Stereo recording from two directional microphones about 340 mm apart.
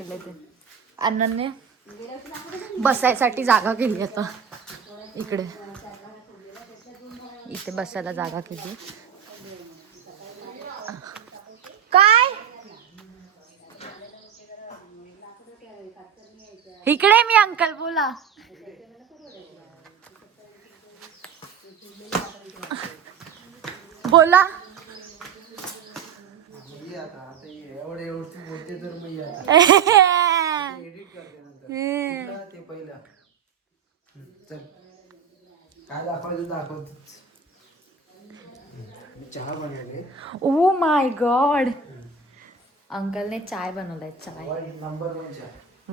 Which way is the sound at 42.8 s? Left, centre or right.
Centre.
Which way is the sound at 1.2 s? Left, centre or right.
Centre.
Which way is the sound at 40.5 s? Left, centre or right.
Centre.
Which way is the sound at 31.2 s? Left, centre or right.
Centre.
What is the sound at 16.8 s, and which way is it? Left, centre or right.
A woman's voice, centre.